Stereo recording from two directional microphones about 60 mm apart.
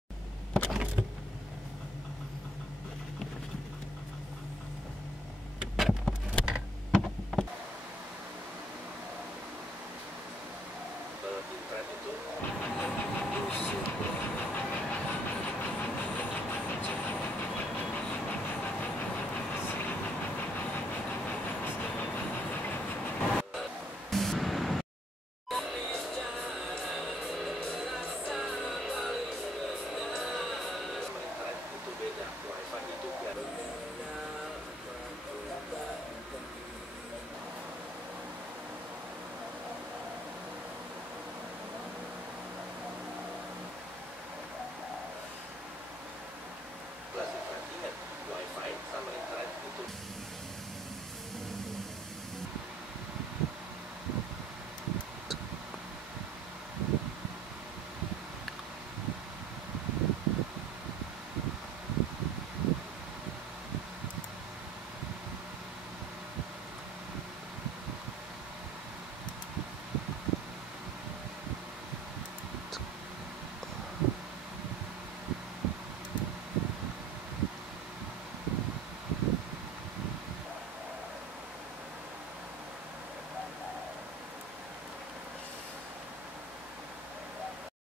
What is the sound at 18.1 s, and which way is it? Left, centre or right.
Vehicle, left.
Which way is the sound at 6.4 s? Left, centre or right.
Centre.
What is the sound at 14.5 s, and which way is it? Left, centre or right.
Train, left.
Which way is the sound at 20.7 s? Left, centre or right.
Left.